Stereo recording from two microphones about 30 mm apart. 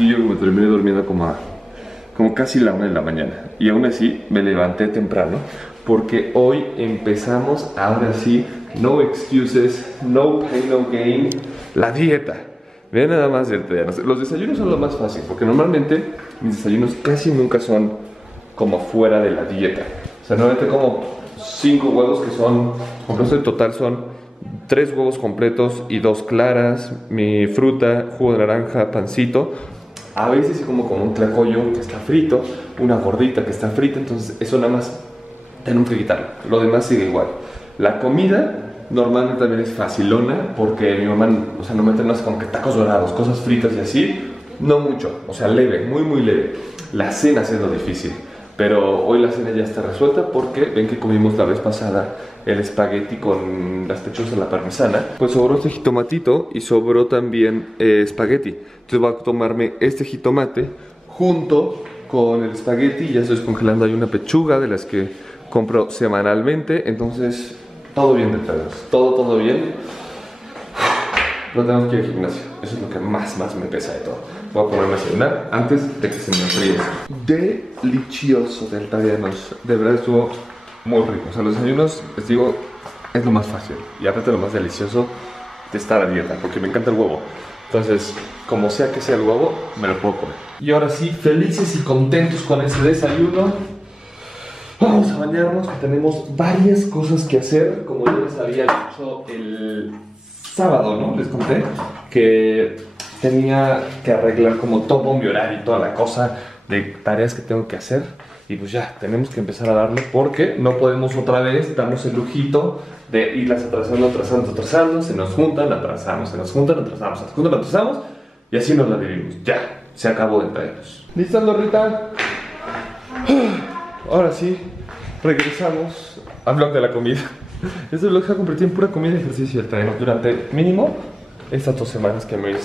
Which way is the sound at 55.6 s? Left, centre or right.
Left.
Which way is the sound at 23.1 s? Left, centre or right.
Centre.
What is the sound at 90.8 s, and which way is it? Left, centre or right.
Speech, centre.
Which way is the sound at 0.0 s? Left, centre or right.
Centre.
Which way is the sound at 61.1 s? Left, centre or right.
Centre.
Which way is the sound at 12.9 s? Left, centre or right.
Centre.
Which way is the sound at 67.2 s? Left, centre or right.
Centre.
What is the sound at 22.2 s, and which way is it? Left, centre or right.
Speech, centre.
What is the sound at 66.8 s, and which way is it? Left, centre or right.
A man's voice, left.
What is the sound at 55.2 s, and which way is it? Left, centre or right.
Speech, centre.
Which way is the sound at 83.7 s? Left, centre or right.
Centre.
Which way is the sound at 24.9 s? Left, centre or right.
Centre.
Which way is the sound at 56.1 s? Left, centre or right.
Centre.